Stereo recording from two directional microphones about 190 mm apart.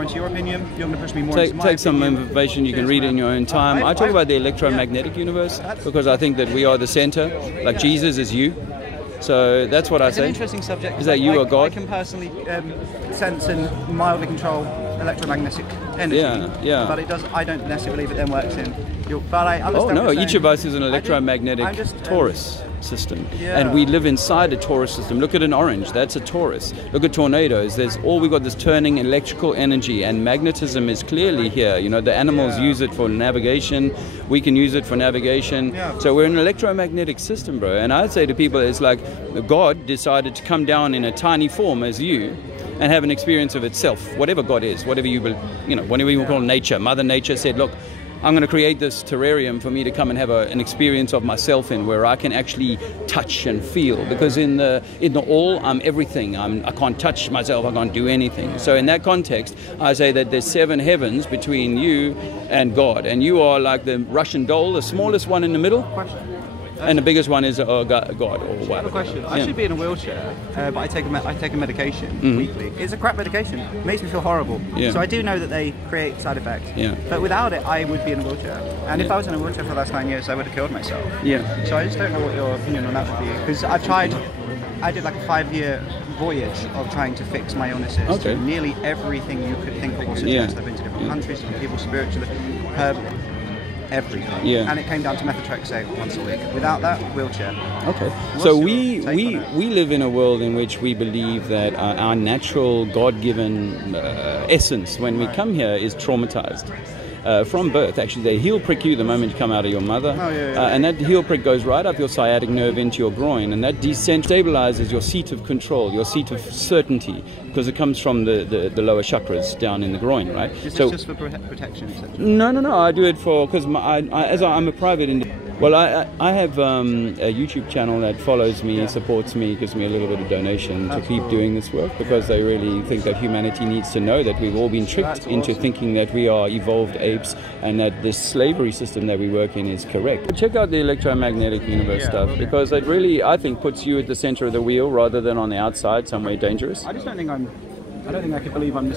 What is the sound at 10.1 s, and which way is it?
Speech, centre (ahead or behind).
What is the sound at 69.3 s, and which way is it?
Speech, 5° left (ahead or behind).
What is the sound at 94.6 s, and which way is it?
Speech, centre (ahead or behind).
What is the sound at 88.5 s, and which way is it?
Speech, centre (ahead or behind).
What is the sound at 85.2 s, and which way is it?
Speech, 5° right (ahead or behind).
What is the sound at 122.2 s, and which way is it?
A man's voice, 25° right (ahead or behind).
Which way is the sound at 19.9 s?
35° left (ahead or behind).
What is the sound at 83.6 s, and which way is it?
Speech, 5° right (ahead or behind).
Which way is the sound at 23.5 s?
30° left (ahead or behind).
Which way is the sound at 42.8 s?
35° left (ahead or behind).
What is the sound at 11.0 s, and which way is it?
A man's voice, 35° left (ahead or behind).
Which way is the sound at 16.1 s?
30° left (ahead or behind).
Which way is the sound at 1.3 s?
35° left (ahead or behind).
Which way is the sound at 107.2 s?
30° right (ahead or behind).